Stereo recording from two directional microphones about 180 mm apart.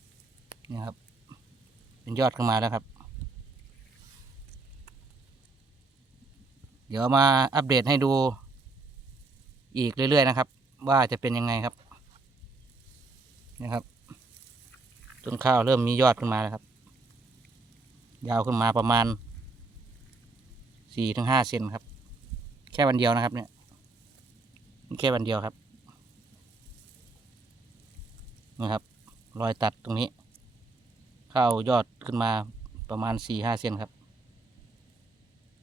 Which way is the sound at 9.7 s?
20° right (ahead or behind).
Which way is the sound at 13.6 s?
20° right (ahead or behind).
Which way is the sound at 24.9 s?
25° right (ahead or behind).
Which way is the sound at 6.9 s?
25° right (ahead or behind).